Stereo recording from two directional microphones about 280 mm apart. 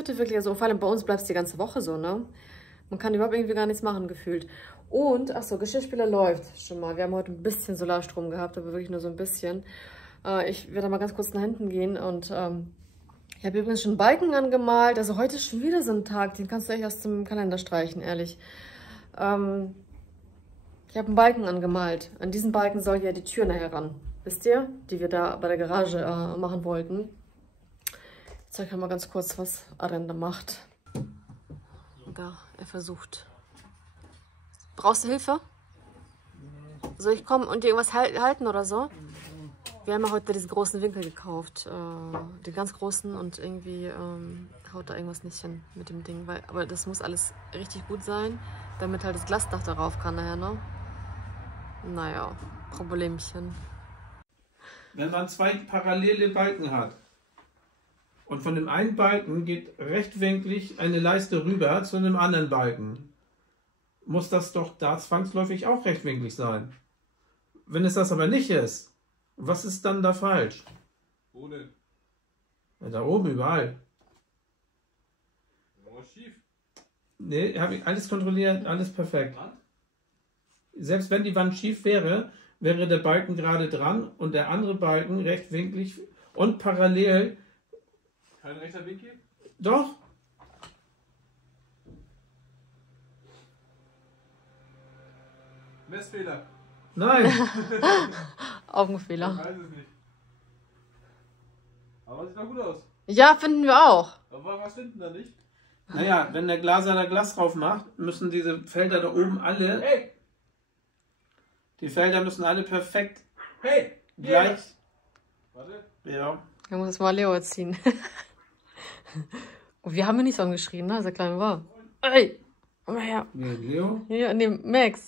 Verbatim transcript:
Wirklich, also vor allem bei uns bleibt es die ganze Woche so, ne? Man kann überhaupt irgendwie gar nichts machen, gefühlt. Und, achso, Geschirrspüler läuft schon mal. Wir haben heute ein bisschen Solarstrom gehabt, aber wirklich nur so ein bisschen. Äh, ich werde mal ganz kurz nach hinten gehen und ähm, ich habe übrigens schon Balken angemalt. Also heute ist schon wieder so ein Tag, den kannst du echt aus dem Kalender streichen, ehrlich. Ähm, ich habe einen Balken angemalt. An diesen Balken soll ja die Tür nachher ran. Wisst ihr? Die wir da bei der Garage äh, machen wollten. Ich zeige euch mal ganz kurz, was Arenda macht. Da, er versucht. Brauchst du Hilfe? Soll ich kommen und dir irgendwas halten oder so? Wir haben ja heute diesen großen Winkel gekauft. Äh, den ganz großen und irgendwie ähm, haut da irgendwas nicht hin mit dem Ding. Weil, aber das muss alles richtig gut sein, damit halt das Glasdach darauf kann nachher, ne? Naja, Problemchen. Wenn man zwei parallele Balken hat und von dem einen Balken geht rechtwinklig eine Leiste rüber zu einem anderen Balken, muss das doch da zwangsläufig auch rechtwinklig sein. Wenn es das aber nicht ist, was ist dann da falsch? Wo denn? Ja, da oben überall. War schief? Nee, habe ich alles kontrolliert, alles perfekt. Wand? Selbst wenn die Wand schief wäre, wäre der Balken gerade dran und der andere Balken rechtwinklig und parallel. Kein rechter Winkel? Doch. Messfehler? Nein. Augenfehler. Ich weiß es nicht. Aber sieht doch gut aus. Ja, finden wir auch. Aber was finden da nicht? Naja, wenn der Glaser da Glas drauf macht, müssen diese Felder da oben alle... Hey! Die Felder müssen alle perfekt hey, gleich... Warte. Ja. Ich muss das mal Leo ziehen. Und wir haben ja nicht so angeschrien, ne? Als er klein war. Ey! Komm mal her. Ja, Leo? Ja, nee, Max.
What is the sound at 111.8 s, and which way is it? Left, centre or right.
A man's voice, right.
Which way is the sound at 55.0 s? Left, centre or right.
Right.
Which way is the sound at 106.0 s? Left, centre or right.
Centre.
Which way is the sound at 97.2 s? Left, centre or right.
Centre.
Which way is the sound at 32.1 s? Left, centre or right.
Centre.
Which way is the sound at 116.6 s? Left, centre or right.
Centre.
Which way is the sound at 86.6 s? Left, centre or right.
Right.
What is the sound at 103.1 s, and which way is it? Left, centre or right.
Speech, centre.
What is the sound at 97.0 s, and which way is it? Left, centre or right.
A man's voice, centre.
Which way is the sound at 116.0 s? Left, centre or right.
Right.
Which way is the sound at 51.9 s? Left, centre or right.
Centre.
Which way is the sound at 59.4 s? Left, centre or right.
Right.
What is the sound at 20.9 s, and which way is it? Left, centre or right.
A woman's voice, centre.